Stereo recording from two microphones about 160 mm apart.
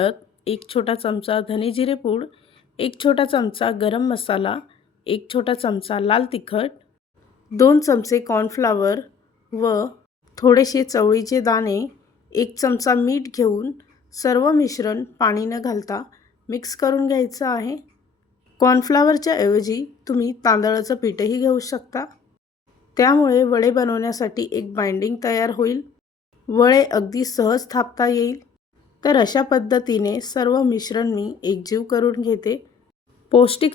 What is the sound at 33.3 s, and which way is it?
Speech, 35° left (ahead or behind).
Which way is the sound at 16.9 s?
25° left (ahead or behind).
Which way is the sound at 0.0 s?
35° left (ahead or behind).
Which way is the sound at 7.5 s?
20° left (ahead or behind).